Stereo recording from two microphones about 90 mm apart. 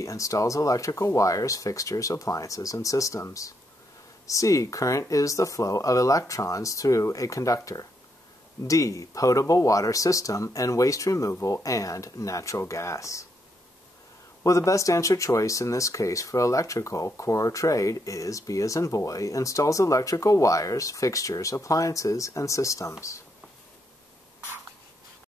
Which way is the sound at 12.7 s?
35° left (ahead or behind).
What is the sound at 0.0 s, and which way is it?
Speech, 35° left (ahead or behind).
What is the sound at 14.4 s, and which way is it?
Speech, 35° left (ahead or behind).